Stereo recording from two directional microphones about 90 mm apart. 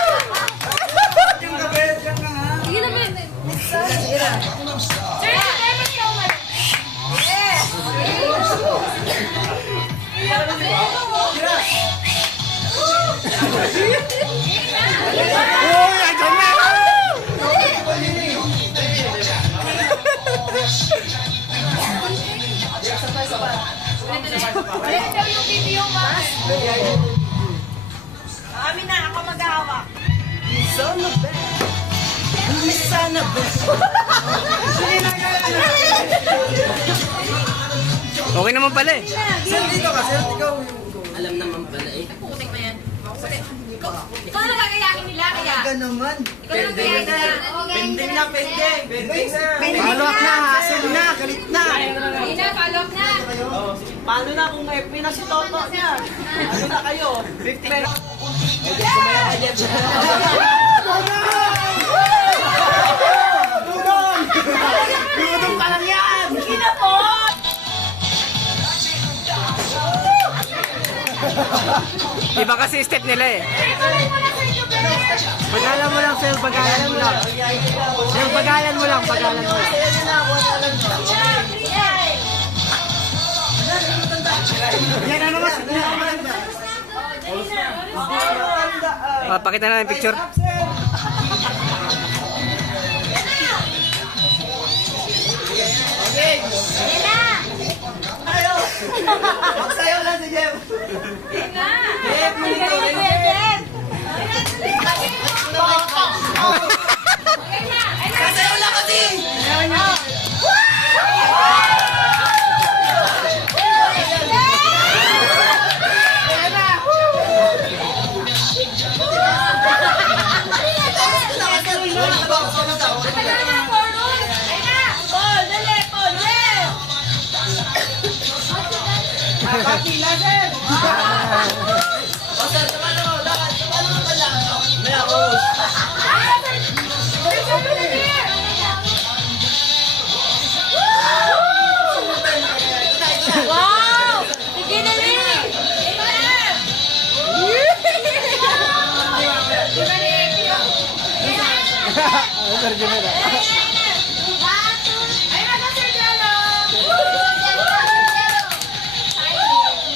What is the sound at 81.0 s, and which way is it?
A man's voice, 40° right (ahead or behind).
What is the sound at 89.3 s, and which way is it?
Speech, 30° left (ahead or behind).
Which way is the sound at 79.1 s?
40° right (ahead or behind).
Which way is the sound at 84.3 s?
45° right (ahead or behind).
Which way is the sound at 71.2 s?
40° right (ahead or behind).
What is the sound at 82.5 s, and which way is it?
Music, 50° right (ahead or behind).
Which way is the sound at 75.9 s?
30° right (ahead or behind).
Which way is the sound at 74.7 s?
40° right (ahead or behind).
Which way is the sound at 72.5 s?
35° left (ahead or behind).